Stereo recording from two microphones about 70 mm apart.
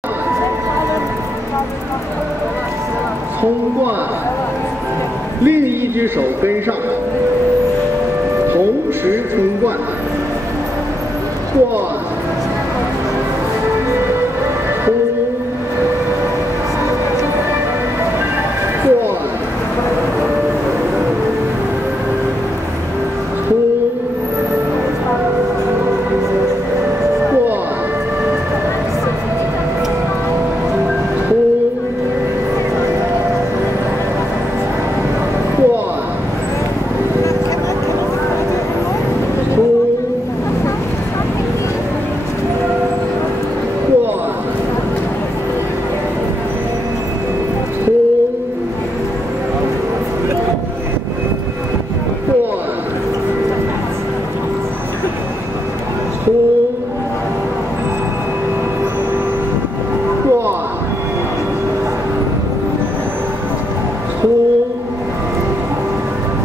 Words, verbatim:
冲冠，另一只手跟上，同时冲冠，冠，冲，冠，冲，冠。 冲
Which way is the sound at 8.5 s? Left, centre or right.
Right.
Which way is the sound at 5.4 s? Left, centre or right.
Right.